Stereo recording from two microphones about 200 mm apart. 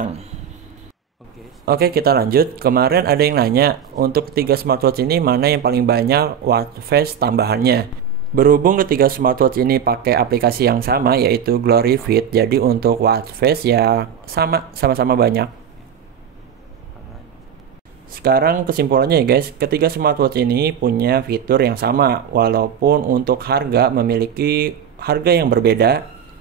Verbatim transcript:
Oke, kita lanjut. Kemarin ada yang nanya, untuk ketiga smartwatch ini mana yang paling banyak watch face tambahannya? Berhubung ketiga smartwatch ini pakai aplikasi yang sama, yaitu GloryFit, jadi untuk watch face ya sama, sama-sama banyak. Sekarang kesimpulannya ya guys, ketiga smartwatch ini punya fitur yang sama, walaupun untuk harga memiliki harga yang berbeda.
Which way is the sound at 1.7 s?
50° right (ahead or behind).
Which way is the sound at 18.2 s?
50° right (ahead or behind).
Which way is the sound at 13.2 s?
50° right (ahead or behind).